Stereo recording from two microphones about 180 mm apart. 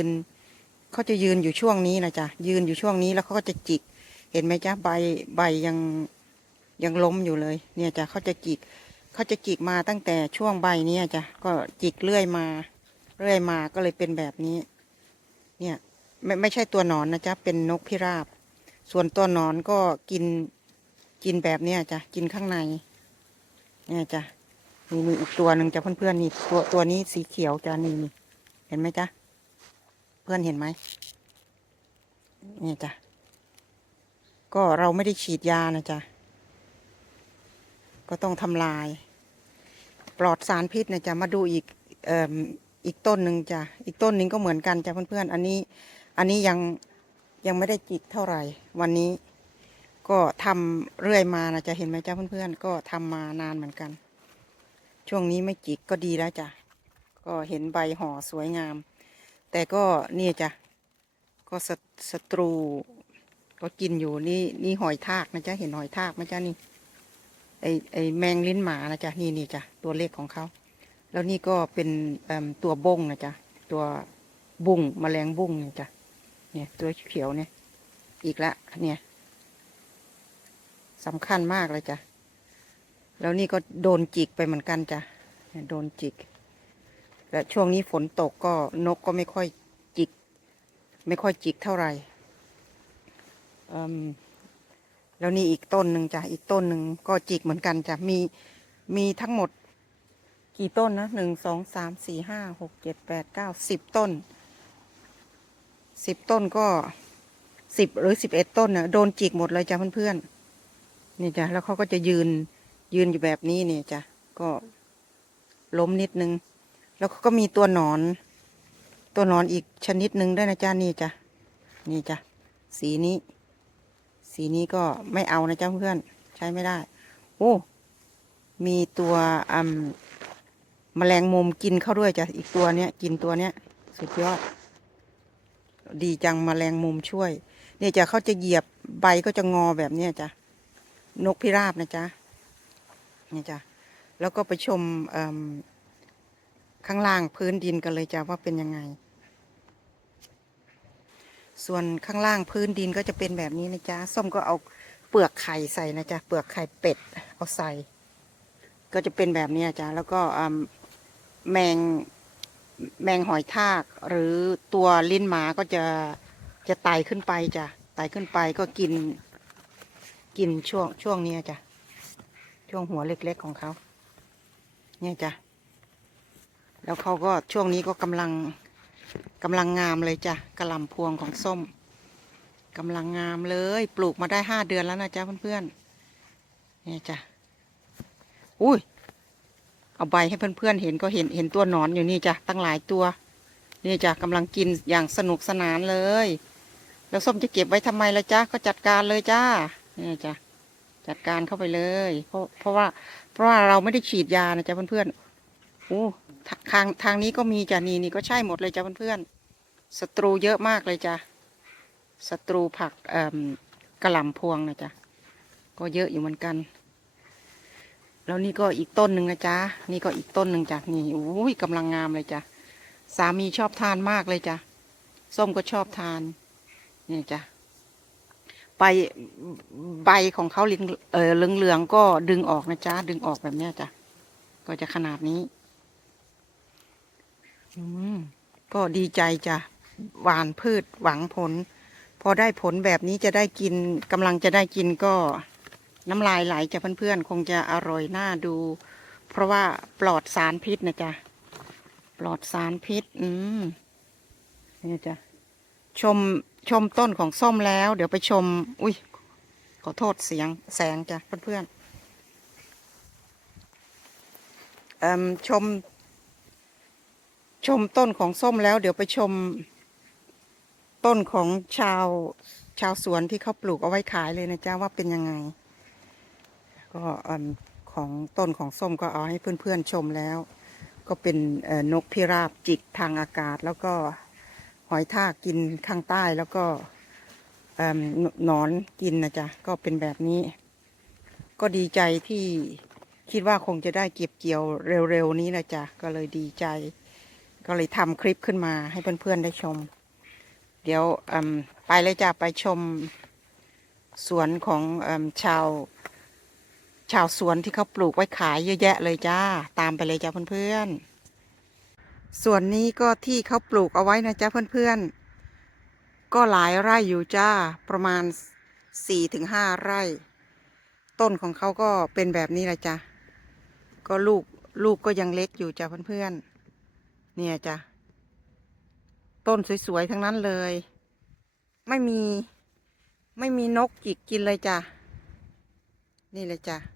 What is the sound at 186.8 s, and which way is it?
Speech, centre (ahead or behind).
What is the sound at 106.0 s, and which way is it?
Speech, 5° right (ahead or behind).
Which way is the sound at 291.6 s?
10° left (ahead or behind).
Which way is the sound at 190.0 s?
Centre (ahead or behind).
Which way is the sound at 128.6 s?
5° left (ahead or behind).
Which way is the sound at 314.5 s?
Centre (ahead or behind).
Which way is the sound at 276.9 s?
10° left (ahead or behind).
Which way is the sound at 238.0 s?
10° left (ahead or behind).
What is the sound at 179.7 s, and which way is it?
Speech, centre (ahead or behind).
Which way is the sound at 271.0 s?
Centre (ahead or behind).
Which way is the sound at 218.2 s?
5° left (ahead or behind).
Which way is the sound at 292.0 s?
5° left (ahead or behind).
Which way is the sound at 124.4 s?
5° left (ahead or behind).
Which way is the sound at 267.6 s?
Centre (ahead or behind).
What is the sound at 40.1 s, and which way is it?
Speech, centre (ahead or behind).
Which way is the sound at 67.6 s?
Centre (ahead or behind).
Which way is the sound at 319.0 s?
5° left (ahead or behind).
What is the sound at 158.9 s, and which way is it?
Speech, centre (ahead or behind).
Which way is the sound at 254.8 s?
20° left (ahead or behind).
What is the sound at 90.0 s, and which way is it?
Speech, 5° right (ahead or behind).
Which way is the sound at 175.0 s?
5° right (ahead or behind).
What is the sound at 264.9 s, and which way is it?
Speech, 5° left (ahead or behind).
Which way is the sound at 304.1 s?
Centre (ahead or behind).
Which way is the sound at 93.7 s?
25° left (ahead or behind).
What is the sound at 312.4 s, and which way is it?
Speech, centre (ahead or behind).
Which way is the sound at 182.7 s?
Centre (ahead or behind).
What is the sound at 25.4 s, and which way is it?
Speech, 5° left (ahead or behind).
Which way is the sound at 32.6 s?
Centre (ahead or behind).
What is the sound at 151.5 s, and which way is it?
Speech, centre (ahead or behind).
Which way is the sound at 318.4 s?
70° left (ahead or behind).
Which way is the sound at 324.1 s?
Centre (ahead or behind).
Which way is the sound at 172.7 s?
5° left (ahead or behind).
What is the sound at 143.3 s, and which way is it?
Speech, centre (ahead or behind).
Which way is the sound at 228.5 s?
Centre (ahead or behind).